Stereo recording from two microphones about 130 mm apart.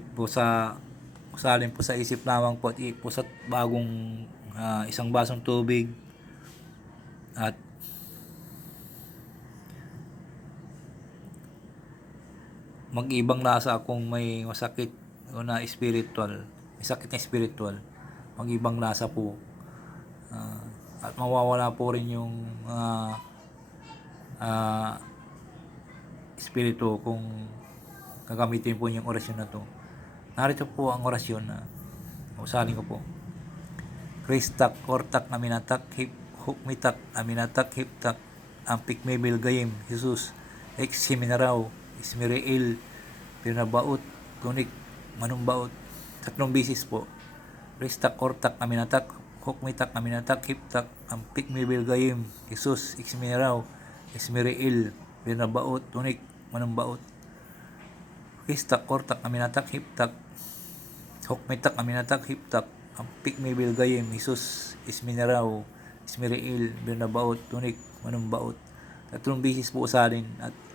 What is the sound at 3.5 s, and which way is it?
A man's voice, centre (ahead or behind).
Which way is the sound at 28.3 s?
20° right (ahead or behind).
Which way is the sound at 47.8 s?
15° right (ahead or behind).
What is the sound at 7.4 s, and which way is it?
A man's voice, centre (ahead or behind).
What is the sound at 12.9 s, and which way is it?
A man's voice, 5° right (ahead or behind).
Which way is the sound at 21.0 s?
20° right (ahead or behind).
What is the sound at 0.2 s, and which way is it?
Speech, 10° right (ahead or behind).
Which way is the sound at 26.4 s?
15° right (ahead or behind).